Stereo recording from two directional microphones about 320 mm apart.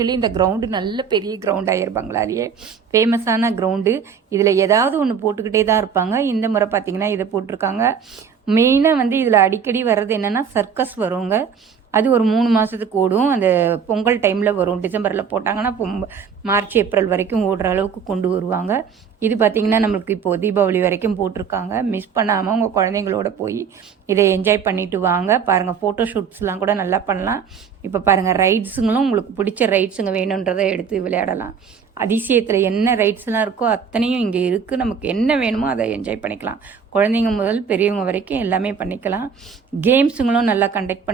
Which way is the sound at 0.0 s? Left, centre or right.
Centre.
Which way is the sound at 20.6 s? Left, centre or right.
Centre.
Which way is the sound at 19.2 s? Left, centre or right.
Centre.